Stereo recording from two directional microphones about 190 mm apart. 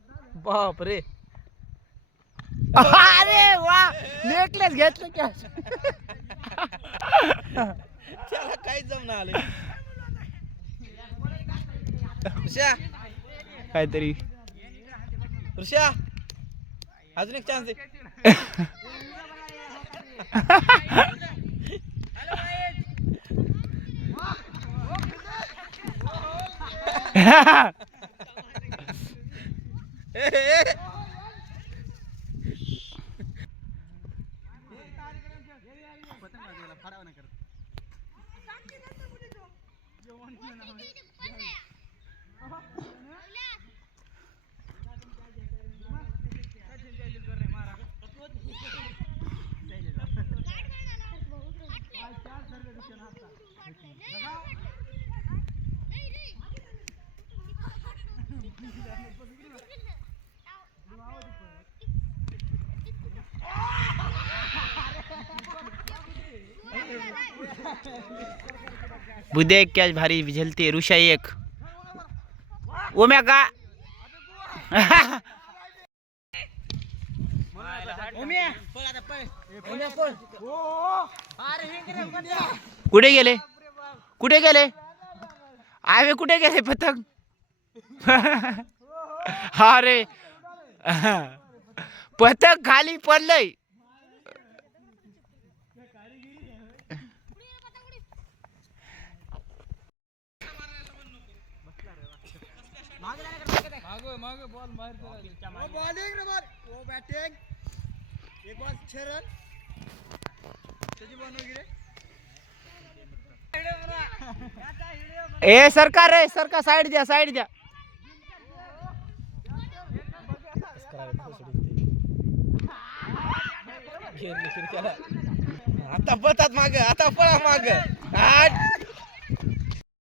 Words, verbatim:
बाप रे अरे वा नेकलेस घेतलं की त्याला काही जमना आले ऋषा काहीतरी ऋषा अजून एक चान्स दे बुद्धे एक कैच भारी झेलती है ऋषा एक वो मैं का कुठे गेले कुठे गेले आवे कुठे गेले पतंग अरे पतंग खाली पडलंय मागो मागो बॉल मार दे वो बॉलिंग रे बॉल वो बैटिंग एक बॉल छह रन त्याची बॉल होगी रे ए सरकार रे सरकार साइड द्या साइड द्या आता पळतात मागे आता पळा मागे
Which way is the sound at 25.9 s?
35° right (ahead or behind).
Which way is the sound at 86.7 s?
15° left (ahead or behind).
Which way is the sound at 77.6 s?
5° right (ahead or behind).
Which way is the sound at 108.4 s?
45° left (ahead or behind).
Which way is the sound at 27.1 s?
5° right (ahead or behind).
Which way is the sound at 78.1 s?
70° left (ahead or behind).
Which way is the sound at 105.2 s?
10° right (ahead or behind).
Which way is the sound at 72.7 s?
10° left (ahead or behind).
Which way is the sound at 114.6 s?
35° right (ahead or behind).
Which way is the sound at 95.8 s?
35° right (ahead or behind).